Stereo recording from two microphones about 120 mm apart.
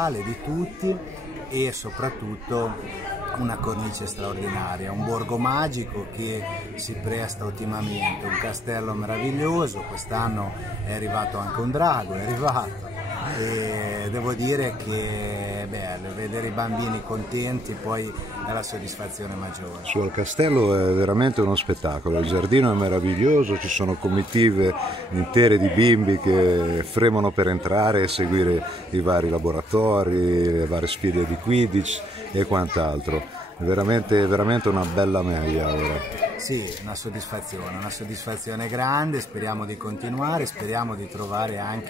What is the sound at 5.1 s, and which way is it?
Speech, 25° right (ahead or behind).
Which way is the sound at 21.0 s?
45° right (ahead or behind).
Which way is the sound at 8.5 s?
25° right (ahead or behind).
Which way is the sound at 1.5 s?
25° right (ahead or behind).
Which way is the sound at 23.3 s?
90° right.